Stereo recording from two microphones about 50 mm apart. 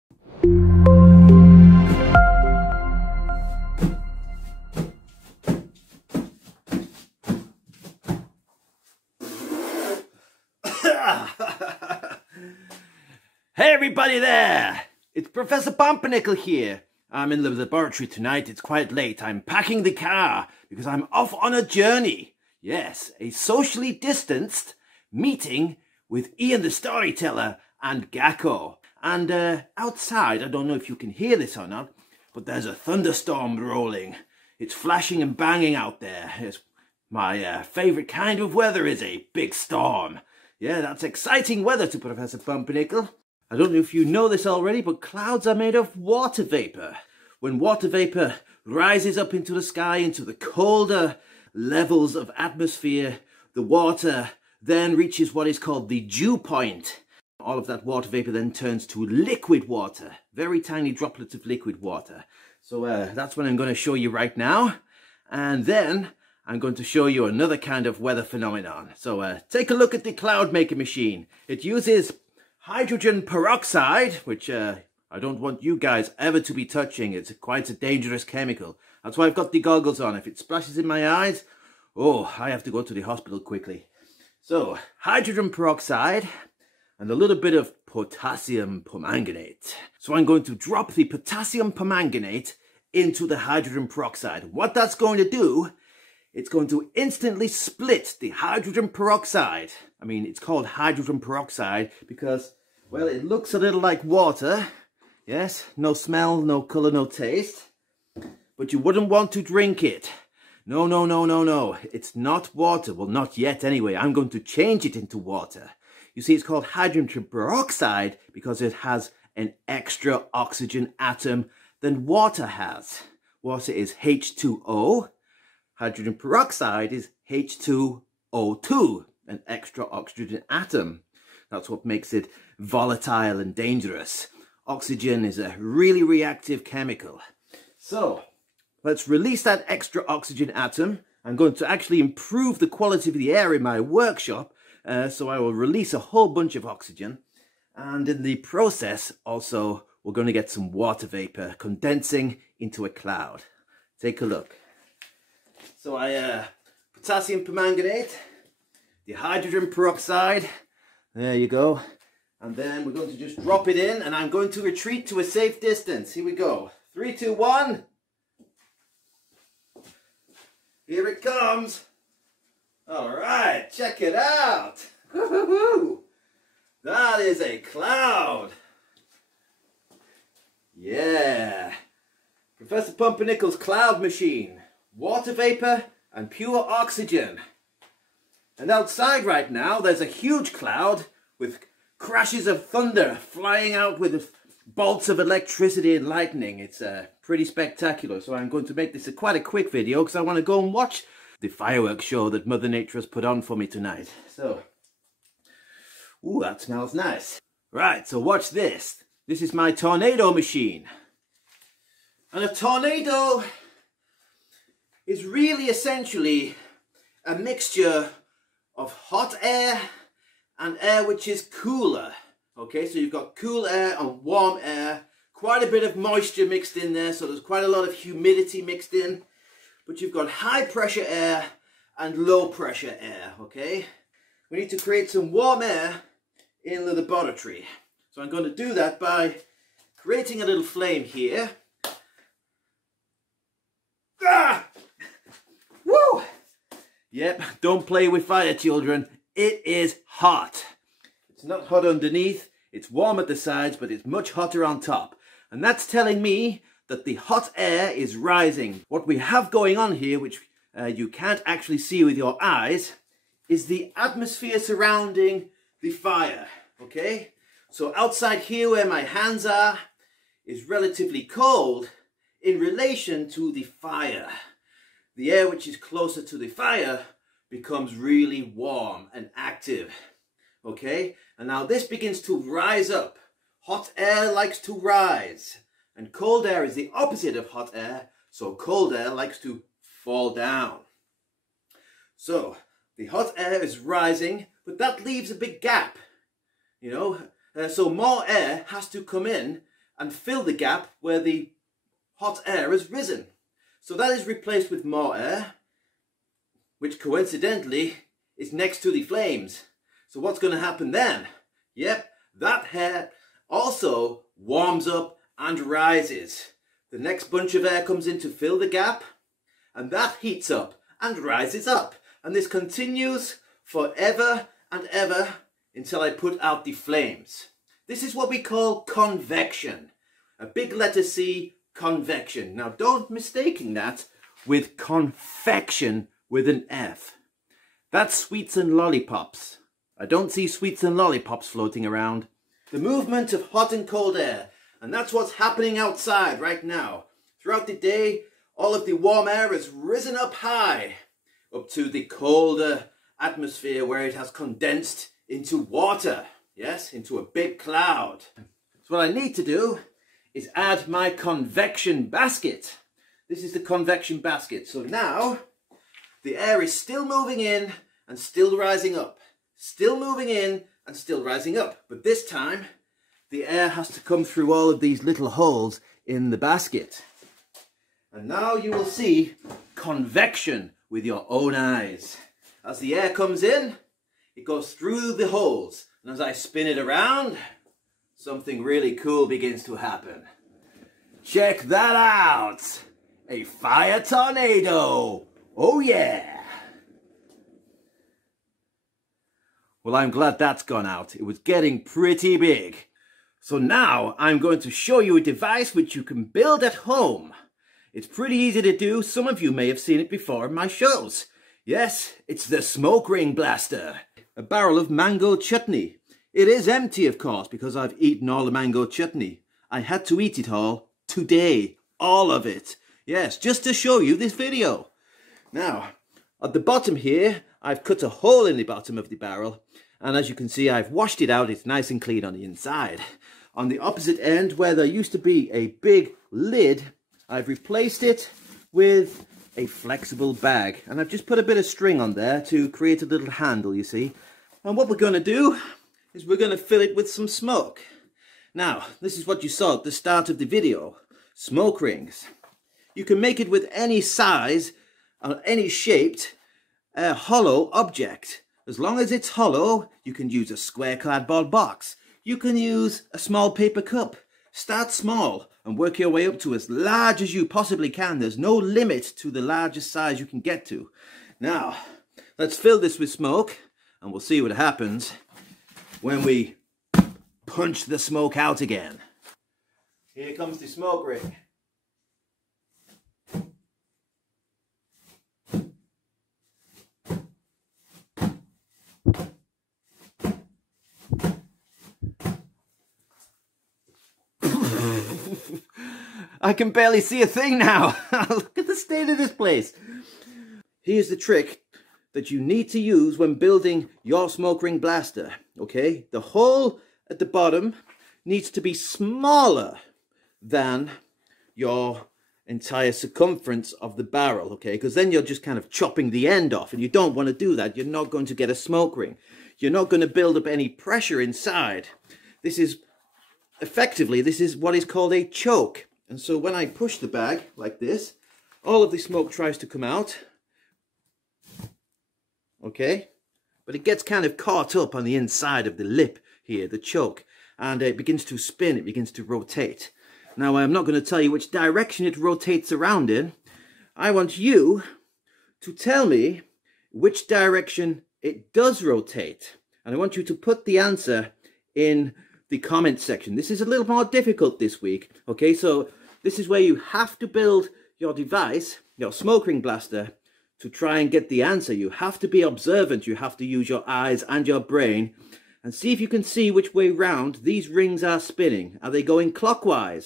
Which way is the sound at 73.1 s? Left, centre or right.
Right.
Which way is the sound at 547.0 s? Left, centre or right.
Right.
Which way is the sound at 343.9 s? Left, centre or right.
Centre.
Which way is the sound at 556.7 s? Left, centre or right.
Right.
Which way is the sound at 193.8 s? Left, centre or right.
Right.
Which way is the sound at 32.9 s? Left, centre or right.
Right.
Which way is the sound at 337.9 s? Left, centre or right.
Right.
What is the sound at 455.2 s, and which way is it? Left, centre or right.
Speech, centre.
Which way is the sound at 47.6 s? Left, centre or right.
Right.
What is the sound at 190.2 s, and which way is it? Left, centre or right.
Speech, right.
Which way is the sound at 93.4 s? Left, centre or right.
Right.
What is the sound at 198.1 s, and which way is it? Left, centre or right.
Speech, right.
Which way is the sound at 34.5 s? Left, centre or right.
Right.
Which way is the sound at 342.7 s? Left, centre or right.
Centre.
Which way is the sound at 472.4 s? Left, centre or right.
Centre.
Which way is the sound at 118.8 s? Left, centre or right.
Right.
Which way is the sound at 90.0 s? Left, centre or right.
Right.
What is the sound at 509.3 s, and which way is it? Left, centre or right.
Speech, centre.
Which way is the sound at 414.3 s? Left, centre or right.
Left.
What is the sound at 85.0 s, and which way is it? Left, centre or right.
Speech, right.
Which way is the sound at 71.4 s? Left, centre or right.
Right.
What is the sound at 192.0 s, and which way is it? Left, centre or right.
Speech, right.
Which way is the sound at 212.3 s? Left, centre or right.
Centre.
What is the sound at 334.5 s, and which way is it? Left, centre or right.
Speech, right.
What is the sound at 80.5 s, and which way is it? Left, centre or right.
Speech, right.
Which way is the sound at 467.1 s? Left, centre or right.
Centre.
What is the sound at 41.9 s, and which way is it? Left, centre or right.
Speech, right.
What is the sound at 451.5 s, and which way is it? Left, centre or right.
Speech, centre.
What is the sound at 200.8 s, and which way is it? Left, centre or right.
Speech, right.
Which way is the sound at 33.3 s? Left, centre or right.
Centre.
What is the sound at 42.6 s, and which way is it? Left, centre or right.
Speech, right.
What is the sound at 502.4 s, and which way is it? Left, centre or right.
Speech, centre.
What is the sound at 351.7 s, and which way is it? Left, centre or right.
A man's voice, centre.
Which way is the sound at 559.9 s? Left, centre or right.
Right.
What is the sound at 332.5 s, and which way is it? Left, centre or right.
A man's voice, centre.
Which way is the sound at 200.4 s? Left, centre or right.
Right.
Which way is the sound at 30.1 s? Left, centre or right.
Right.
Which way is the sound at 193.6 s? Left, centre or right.
Right.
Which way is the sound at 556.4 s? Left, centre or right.
Right.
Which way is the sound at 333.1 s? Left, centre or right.
Right.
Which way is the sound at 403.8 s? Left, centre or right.
Right.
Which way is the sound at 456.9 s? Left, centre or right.
Centre.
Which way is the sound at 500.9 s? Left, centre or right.
Centre.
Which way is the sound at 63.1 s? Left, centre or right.
Right.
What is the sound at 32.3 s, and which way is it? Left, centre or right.
Speech, centre.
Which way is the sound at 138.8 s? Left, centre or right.
Right.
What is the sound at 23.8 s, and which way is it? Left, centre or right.
Speech, right.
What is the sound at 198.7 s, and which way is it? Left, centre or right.
Speech, right.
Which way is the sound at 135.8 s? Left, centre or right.
Right.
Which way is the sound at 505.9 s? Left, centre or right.
Centre.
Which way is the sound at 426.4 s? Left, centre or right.
Left.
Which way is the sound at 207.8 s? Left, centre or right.
Right.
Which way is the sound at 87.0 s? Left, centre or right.
Right.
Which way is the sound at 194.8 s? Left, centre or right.
Right.